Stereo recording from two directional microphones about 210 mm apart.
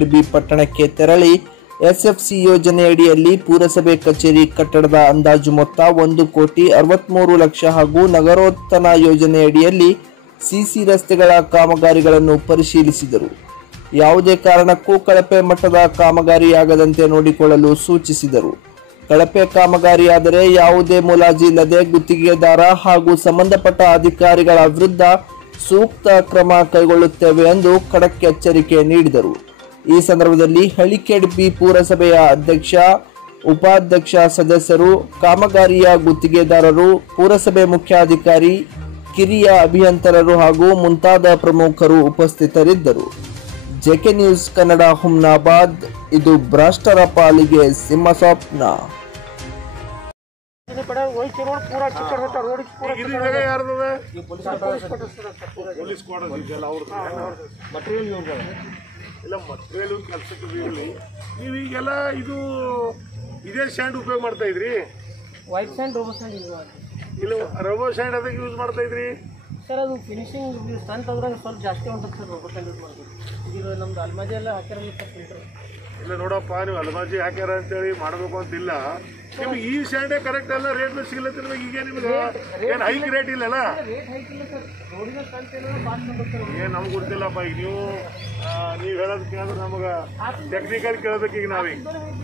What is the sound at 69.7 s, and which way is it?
Speech, 25° right (ahead or behind).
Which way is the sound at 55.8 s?
25° right (ahead or behind).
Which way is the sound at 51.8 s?
5° left (ahead or behind).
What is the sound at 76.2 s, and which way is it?
Speech, centre (ahead or behind).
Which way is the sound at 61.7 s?
5° left (ahead or behind).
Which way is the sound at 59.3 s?
20° left (ahead or behind).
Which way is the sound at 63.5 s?
Centre (ahead or behind).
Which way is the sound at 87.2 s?
5° right (ahead or behind).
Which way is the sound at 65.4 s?
20° right (ahead or behind).